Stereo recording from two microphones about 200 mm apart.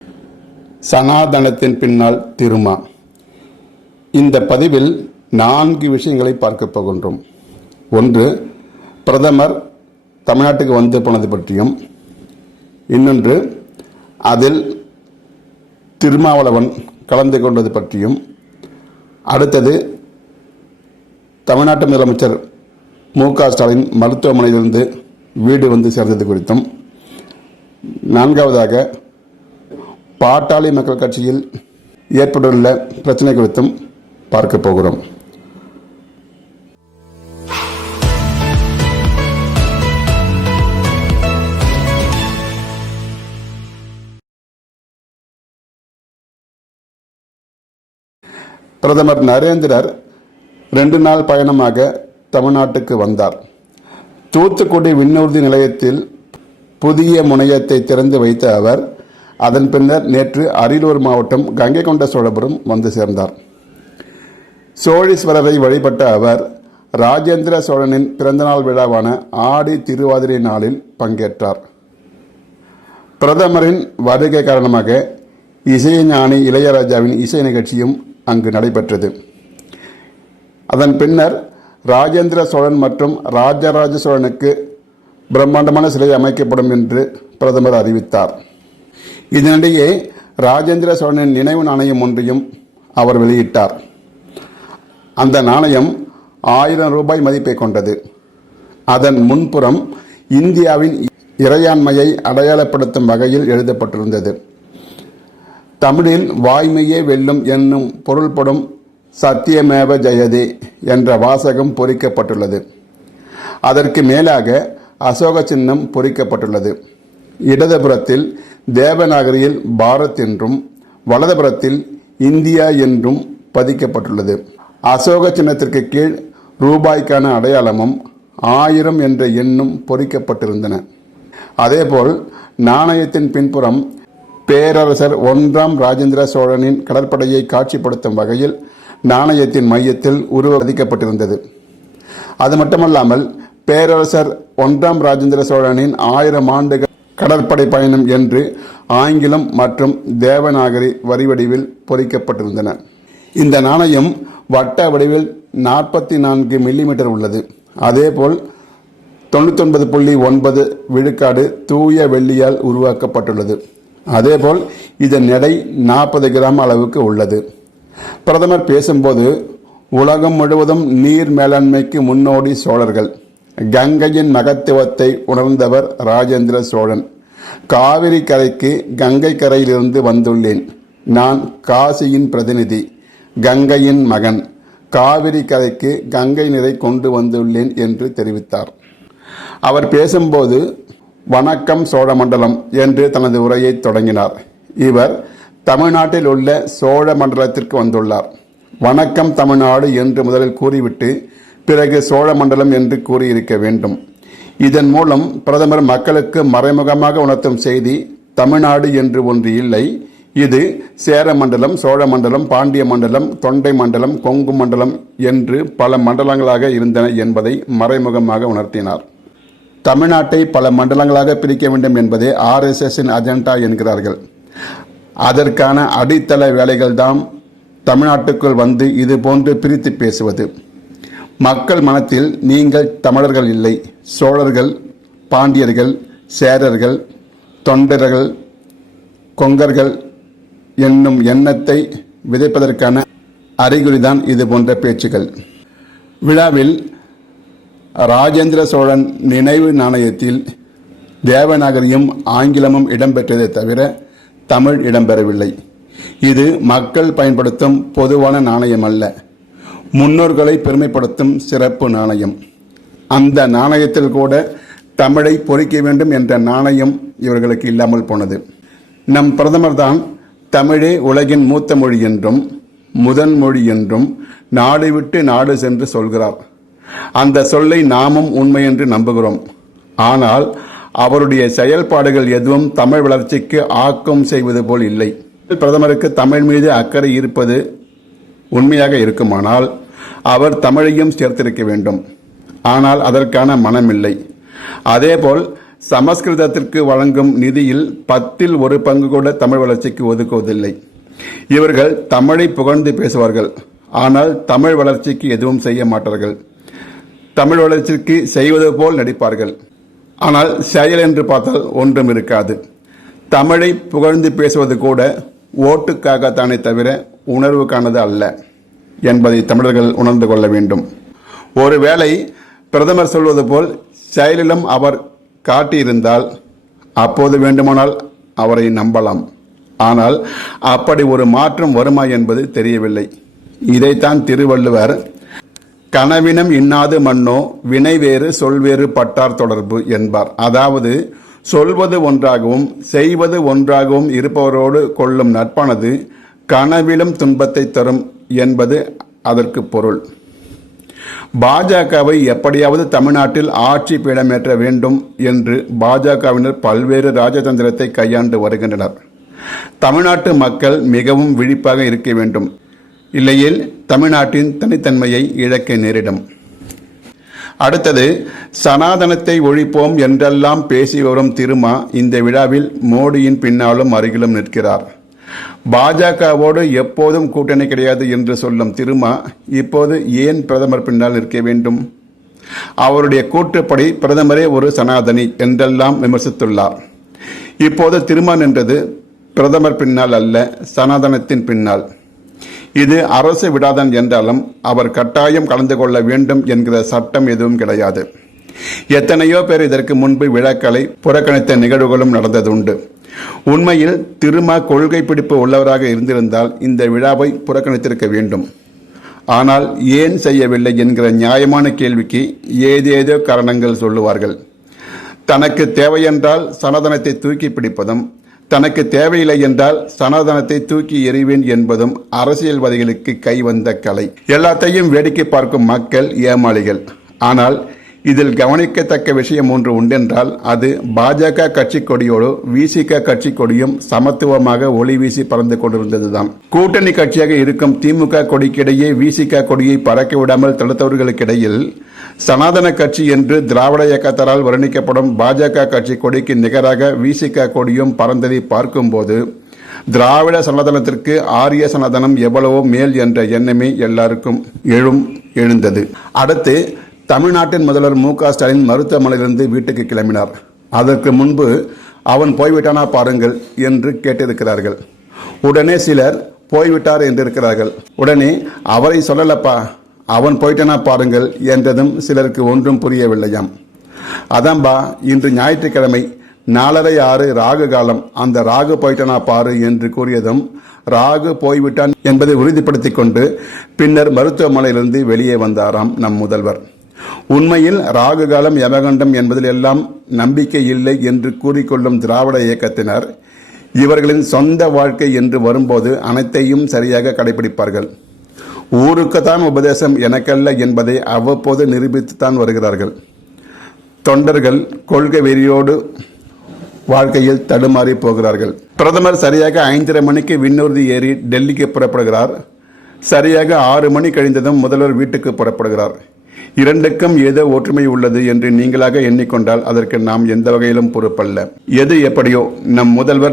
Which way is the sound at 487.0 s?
20° left (ahead or behind).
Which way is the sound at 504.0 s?
15° left (ahead or behind).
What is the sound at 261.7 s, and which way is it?
A man's voice, 25° left (ahead or behind).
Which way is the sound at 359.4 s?
10° left (ahead or behind).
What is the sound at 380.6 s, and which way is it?
A man's voice, 10° left (ahead or behind).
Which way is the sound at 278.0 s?
20° left (ahead or behind).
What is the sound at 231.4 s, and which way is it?
A man's voice, 20° left (ahead or behind).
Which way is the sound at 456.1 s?
15° left (ahead or behind).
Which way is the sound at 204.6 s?
10° left (ahead or behind).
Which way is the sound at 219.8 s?
20° left (ahead or behind).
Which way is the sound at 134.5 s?
5° left (ahead or behind).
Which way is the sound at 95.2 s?
15° left (ahead or behind).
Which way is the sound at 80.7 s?
15° left (ahead or behind).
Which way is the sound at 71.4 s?
20° left (ahead or behind).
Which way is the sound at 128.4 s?
15° left (ahead or behind).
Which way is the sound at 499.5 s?
15° left (ahead or behind).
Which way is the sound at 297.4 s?
5° left (ahead or behind).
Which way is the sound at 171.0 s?
15° left (ahead or behind).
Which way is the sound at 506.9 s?
15° left (ahead or behind).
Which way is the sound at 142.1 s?
20° left (ahead or behind).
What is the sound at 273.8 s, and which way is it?
A man's voice, 20° left (ahead or behind).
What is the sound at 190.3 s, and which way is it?
A man's voice, 20° left (ahead or behind).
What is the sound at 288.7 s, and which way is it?
Speech, 5° left (ahead or behind).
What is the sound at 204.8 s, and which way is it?
A man's voice, 20° left (ahead or behind).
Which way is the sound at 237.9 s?
20° left (ahead or behind).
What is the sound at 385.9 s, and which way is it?
A man's voice, 15° left (ahead or behind).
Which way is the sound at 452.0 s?
5° left (ahead or behind).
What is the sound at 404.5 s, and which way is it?
A man's voice, 5° left (ahead or behind).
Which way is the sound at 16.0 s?
25° left (ahead or behind).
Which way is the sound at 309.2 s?
10° left (ahead or behind).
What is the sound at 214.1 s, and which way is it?
A man's voice, 20° left (ahead or behind).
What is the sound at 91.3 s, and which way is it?
A man's voice, 15° left (ahead or behind).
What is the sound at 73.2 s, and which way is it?
A man's voice, 20° left (ahead or behind).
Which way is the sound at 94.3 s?
20° left (ahead or behind).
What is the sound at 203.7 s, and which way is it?
A man's voice, 20° left (ahead or behind).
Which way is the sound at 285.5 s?
10° left (ahead or behind).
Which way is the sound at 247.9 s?
25° left (ahead or behind).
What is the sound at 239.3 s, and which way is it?
A man's voice, 25° left (ahead or behind).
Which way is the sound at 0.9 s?
35° left (ahead or behind).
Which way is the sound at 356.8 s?
10° left (ahead or behind).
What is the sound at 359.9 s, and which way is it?
A man's voice, 15° left (ahead or behind).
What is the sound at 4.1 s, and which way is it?
A man's voice, 25° left (ahead or behind).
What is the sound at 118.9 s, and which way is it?
A man's voice, 20° left (ahead or behind).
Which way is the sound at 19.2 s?
20° left (ahead or behind).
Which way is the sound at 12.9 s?
25° left (ahead or behind).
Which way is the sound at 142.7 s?
15° left (ahead or behind).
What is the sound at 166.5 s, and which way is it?
A man's voice, 20° left (ahead or behind).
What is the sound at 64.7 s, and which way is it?
A man's voice, 20° left (ahead or behind).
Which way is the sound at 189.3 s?
Centre (ahead or behind).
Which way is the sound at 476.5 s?
15° left (ahead or behind).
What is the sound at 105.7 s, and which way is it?
A man's voice, 15° left (ahead or behind).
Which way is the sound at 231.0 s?
15° left (ahead or behind).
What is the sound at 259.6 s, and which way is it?
A man's voice, 35° left (ahead or behind).